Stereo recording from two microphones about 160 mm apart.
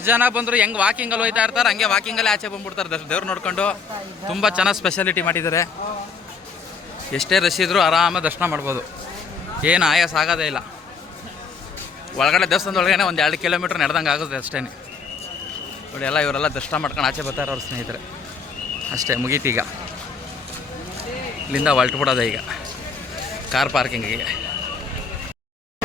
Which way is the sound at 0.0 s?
10° right (ahead or behind).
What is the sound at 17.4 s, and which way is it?
Speech, 15° right (ahead or behind).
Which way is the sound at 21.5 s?
5° right (ahead or behind).